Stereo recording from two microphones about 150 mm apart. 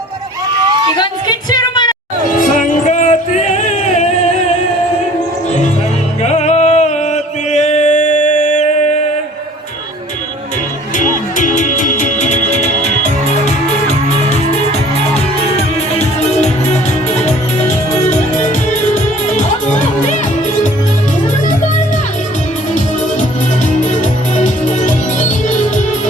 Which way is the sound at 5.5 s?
50° left (ahead or behind).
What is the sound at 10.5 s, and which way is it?
Music, 60° left (ahead or behind).